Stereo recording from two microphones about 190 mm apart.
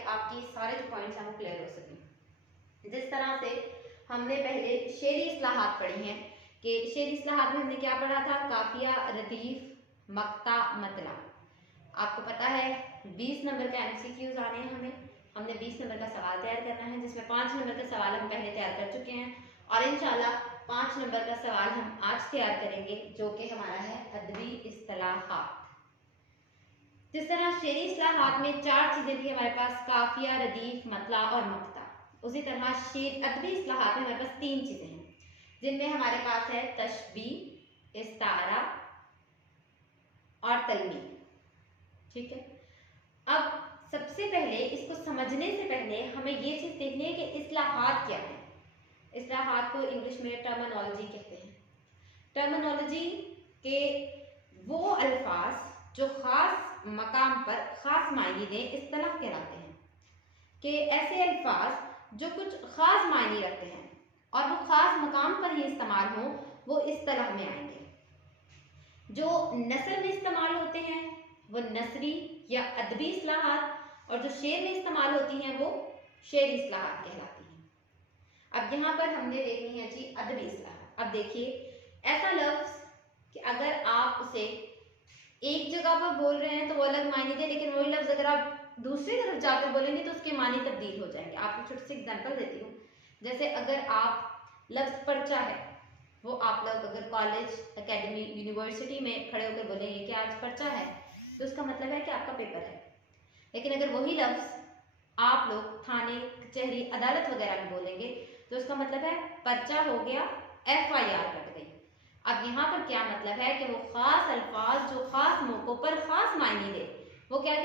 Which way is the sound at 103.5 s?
25° left (ahead or behind).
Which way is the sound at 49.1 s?
30° left (ahead or behind).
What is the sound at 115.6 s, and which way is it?
A woman's voice, 25° left (ahead or behind).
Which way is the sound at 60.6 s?
30° left (ahead or behind).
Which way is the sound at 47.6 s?
25° left (ahead or behind).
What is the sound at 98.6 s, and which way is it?
A woman's voice, 25° left (ahead or behind).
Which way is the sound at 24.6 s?
30° left (ahead or behind).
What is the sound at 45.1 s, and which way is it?
A woman's voice, 35° left (ahead or behind).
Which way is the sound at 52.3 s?
30° left (ahead or behind).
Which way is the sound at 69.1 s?
15° left (ahead or behind).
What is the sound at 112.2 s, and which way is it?
A woman's voice, 25° left (ahead or behind).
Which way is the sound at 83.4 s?
30° left (ahead or behind).